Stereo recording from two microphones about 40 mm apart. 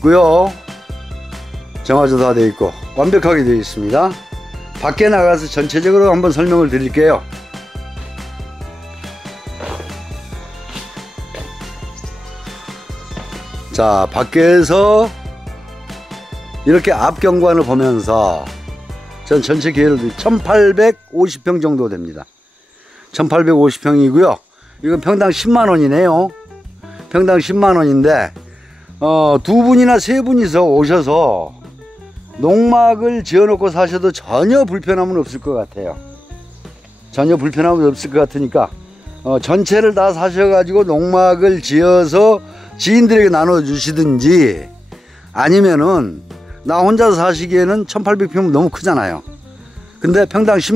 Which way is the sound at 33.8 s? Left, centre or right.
Centre.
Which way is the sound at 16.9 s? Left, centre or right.
Centre.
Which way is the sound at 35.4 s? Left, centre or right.
Centre.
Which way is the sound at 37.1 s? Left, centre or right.
Centre.